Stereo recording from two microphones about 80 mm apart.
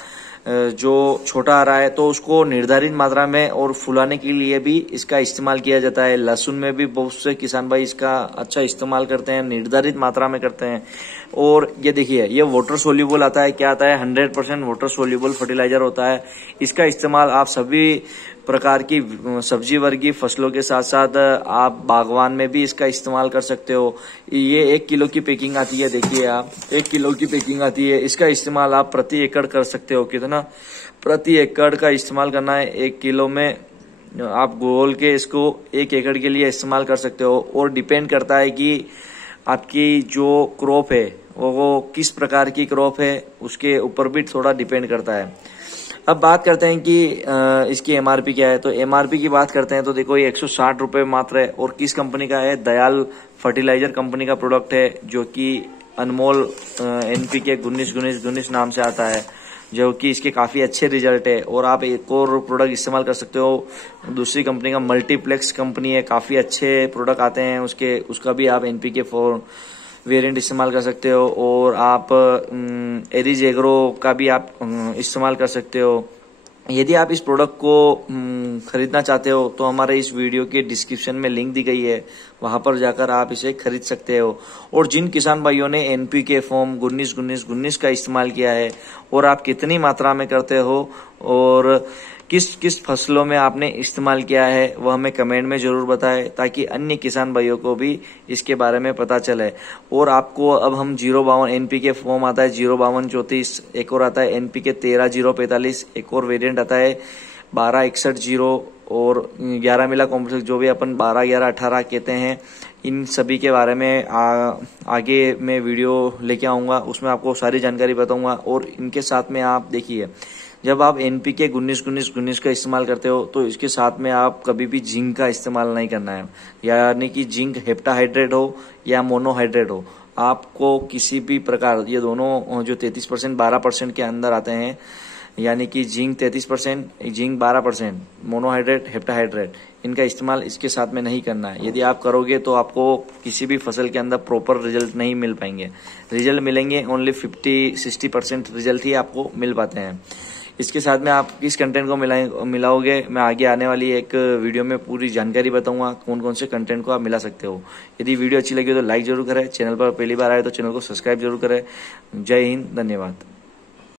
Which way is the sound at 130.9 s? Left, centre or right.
Right.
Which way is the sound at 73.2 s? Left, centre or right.
Right.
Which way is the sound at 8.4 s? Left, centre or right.
Right.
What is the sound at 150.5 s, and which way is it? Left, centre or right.
A man's voice, right.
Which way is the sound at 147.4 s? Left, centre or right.
Right.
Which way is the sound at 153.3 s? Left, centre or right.
Right.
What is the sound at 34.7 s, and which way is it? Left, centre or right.
A man's voice, right.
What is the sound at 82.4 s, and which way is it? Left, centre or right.
A man's voice, right.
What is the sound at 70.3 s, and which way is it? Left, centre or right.
Speech, right.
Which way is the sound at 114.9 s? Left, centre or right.
Right.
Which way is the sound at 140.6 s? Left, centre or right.
Right.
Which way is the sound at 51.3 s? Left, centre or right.
Right.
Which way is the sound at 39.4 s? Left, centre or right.
Right.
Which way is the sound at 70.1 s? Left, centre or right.
Right.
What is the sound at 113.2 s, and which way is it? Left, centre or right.
Speech, right.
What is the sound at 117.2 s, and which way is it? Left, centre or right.
A man's voice, right.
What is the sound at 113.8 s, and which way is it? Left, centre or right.
Speech, right.